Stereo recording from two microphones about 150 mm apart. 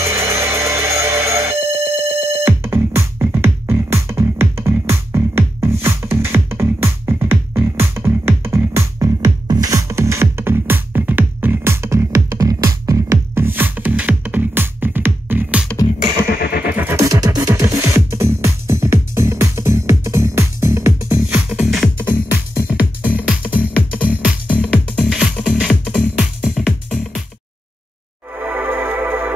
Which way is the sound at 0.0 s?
20° right (ahead or behind).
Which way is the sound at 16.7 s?
15° right (ahead or behind).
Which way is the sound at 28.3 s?
10° right (ahead or behind).